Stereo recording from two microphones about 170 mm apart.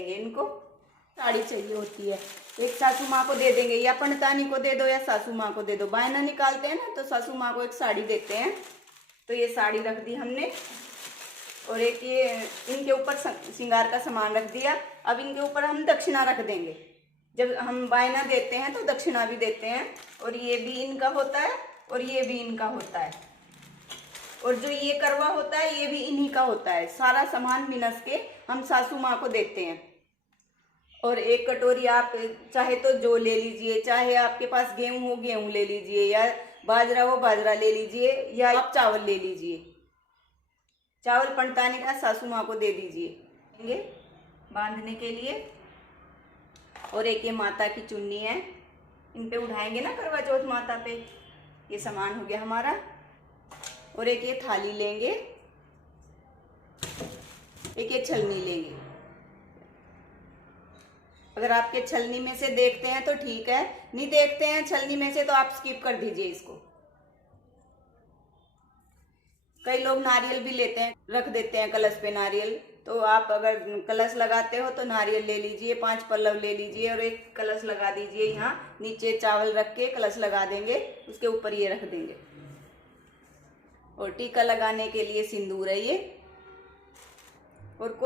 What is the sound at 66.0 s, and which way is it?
A woman's voice, 20° right (ahead or behind).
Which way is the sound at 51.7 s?
10° right (ahead or behind).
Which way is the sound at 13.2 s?
15° right (ahead or behind).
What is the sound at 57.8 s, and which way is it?
A woman's voice, 20° right (ahead or behind).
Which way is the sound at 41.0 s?
15° right (ahead or behind).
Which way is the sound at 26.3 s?
20° right (ahead or behind).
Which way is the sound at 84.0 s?
25° right (ahead or behind).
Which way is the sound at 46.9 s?
15° right (ahead or behind).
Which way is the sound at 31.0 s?
20° right (ahead or behind).